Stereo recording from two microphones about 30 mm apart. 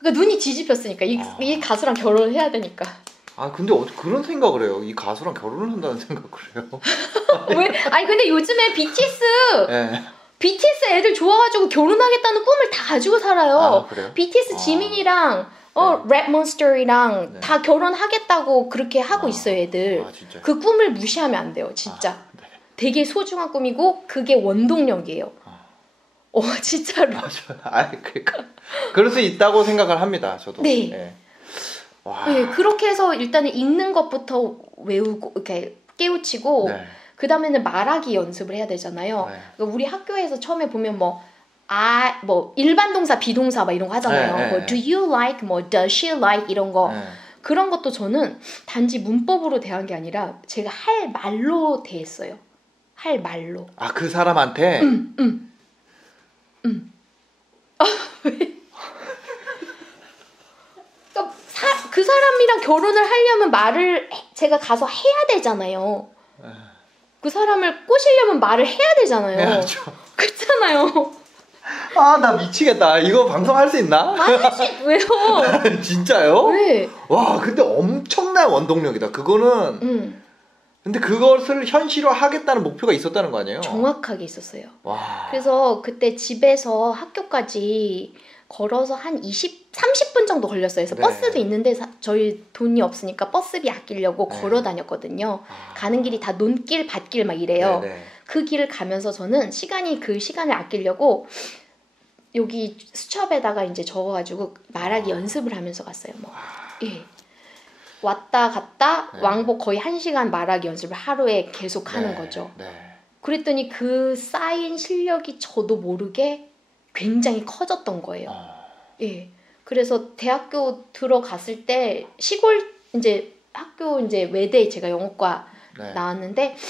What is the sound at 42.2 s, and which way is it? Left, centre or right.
A woman's voice, left.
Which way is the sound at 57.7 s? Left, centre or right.
Left.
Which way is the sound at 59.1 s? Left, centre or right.
Centre.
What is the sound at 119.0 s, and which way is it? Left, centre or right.
A woman's voice, left.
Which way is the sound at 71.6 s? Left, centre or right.
Centre.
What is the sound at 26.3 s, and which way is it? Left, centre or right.
A woman's voice, centre.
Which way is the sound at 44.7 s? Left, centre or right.
Left.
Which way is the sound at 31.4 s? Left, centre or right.
Right.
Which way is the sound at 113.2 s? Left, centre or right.
Left.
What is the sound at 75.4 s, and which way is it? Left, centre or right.
Speech, right.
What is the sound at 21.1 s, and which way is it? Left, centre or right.
A woman's voice, left.